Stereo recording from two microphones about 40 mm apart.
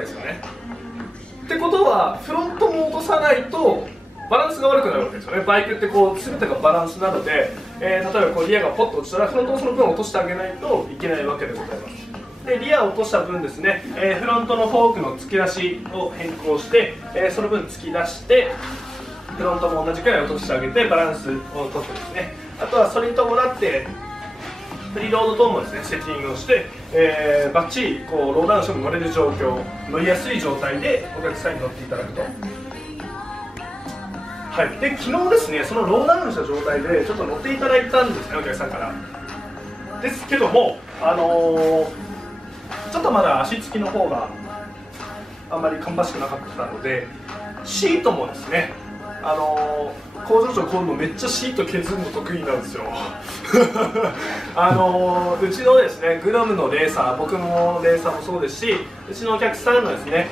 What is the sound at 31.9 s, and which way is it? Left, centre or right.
Speech, left.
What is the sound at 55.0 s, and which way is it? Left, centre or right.
Speech, centre.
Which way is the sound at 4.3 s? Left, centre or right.
Centre.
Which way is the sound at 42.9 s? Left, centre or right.
Centre.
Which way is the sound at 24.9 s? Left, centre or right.
Centre.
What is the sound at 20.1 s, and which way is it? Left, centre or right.
Speech, centre.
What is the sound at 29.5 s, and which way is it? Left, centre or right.
Speech, centre.